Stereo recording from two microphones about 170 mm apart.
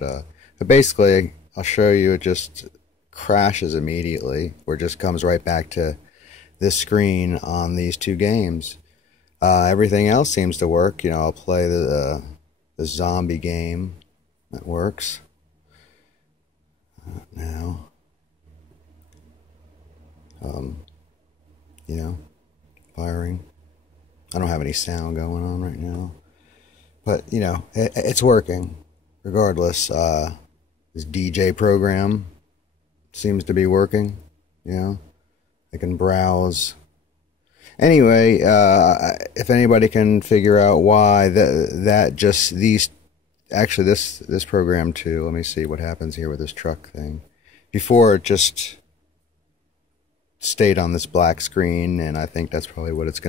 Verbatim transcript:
uh, but basically, I'll show you. It just crashes immediately, or just comes right back to this screen on these two games. Uh, everything else seems to work. You know, I'll play the uh, the zombie game. That works. Uh, now, um, you know, firing. I don't have any sound going on right now, but you know, it, it's working regardless. Uh, this D J program seems to be working. You know, I can browse. Anyway, uh, if anybody can figure out why that that just these, actually this this program too. Let me see what happens here with this truck thing. Before it just stayed on this black screen, and I think that's probably what it's going to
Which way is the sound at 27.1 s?
45° left (ahead or behind).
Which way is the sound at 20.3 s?
45° left (ahead or behind).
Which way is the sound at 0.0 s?
45° left (ahead or behind).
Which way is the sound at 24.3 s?
45° left (ahead or behind).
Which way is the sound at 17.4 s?
40° left (ahead or behind).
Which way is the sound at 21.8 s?
40° left (ahead or behind).